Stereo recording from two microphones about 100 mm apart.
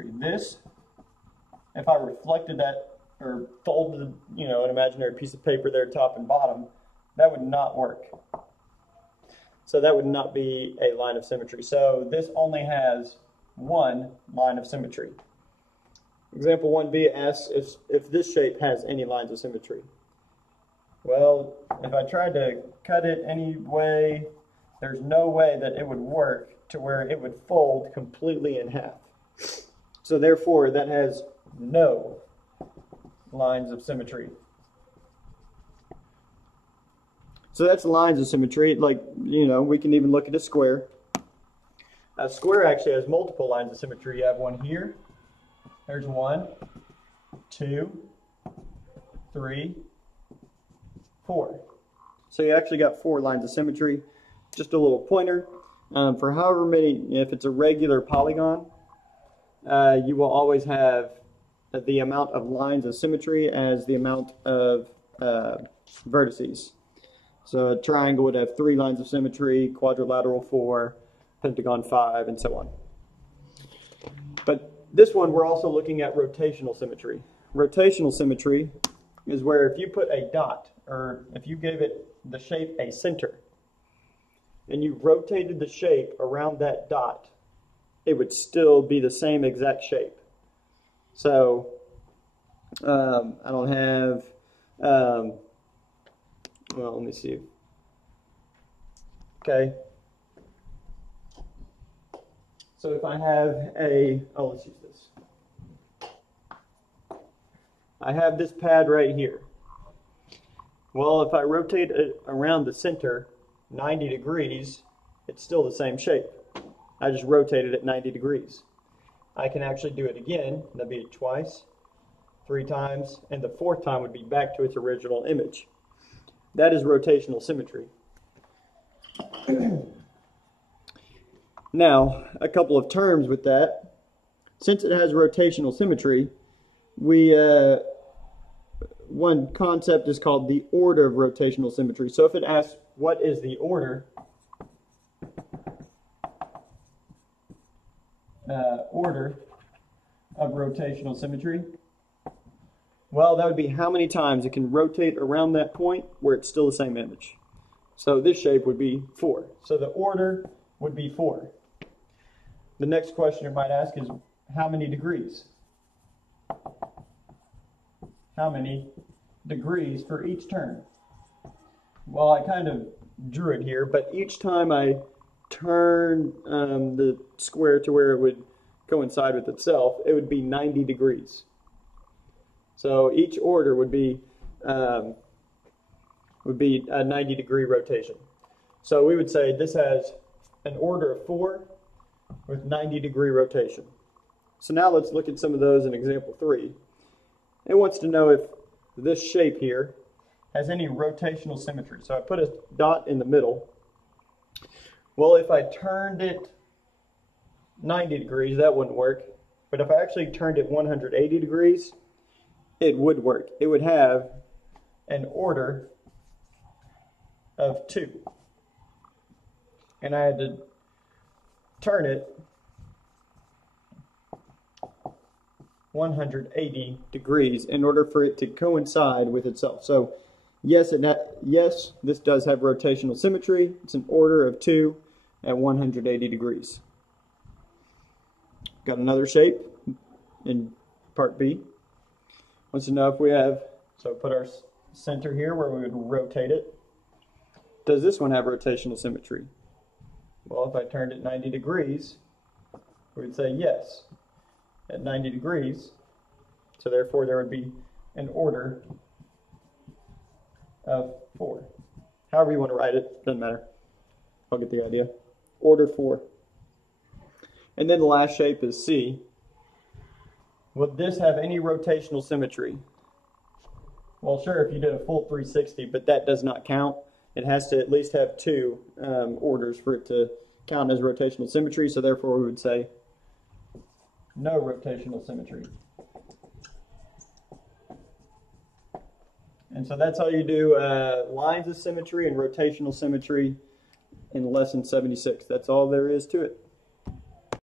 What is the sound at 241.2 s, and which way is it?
Speech, 40° left (ahead or behind).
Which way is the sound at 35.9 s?
5° left (ahead or behind).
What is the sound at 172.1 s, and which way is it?
Speech, 10° right (ahead or behind).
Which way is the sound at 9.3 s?
30° left (ahead or behind).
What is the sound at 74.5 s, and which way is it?
Speech, 25° left (ahead or behind).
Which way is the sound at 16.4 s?
25° left (ahead or behind).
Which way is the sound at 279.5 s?
45° left (ahead or behind).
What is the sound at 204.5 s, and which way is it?
Speech, 15° left (ahead or behind).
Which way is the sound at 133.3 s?
50° left (ahead or behind).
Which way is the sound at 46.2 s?
5° left (ahead or behind).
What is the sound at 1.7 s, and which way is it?
A man's voice, 25° left (ahead or behind).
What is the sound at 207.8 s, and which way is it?
Speech, 10° left (ahead or behind).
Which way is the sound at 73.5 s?
45° left (ahead or behind).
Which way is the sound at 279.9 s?
55° left (ahead or behind).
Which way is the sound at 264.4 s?
60° left (ahead or behind).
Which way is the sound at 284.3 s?
10° right (ahead or behind).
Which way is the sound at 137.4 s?
55° left (ahead or behind).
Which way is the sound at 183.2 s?
15° left (ahead or behind).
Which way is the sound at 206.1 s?
10° left (ahead or behind).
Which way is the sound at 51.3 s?
5° left (ahead or behind).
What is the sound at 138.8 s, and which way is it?
A man's voice, 55° left (ahead or behind).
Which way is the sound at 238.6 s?
40° left (ahead or behind).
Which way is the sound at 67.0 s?
60° left (ahead or behind).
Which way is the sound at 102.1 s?
45° right (ahead or behind).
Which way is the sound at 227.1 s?
25° left (ahead or behind).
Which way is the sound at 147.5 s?
20° right (ahead or behind).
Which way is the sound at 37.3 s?
30° left (ahead or behind).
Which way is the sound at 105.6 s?
40° right (ahead or behind).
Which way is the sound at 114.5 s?
10° left (ahead or behind).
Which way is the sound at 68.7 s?
40° left (ahead or behind).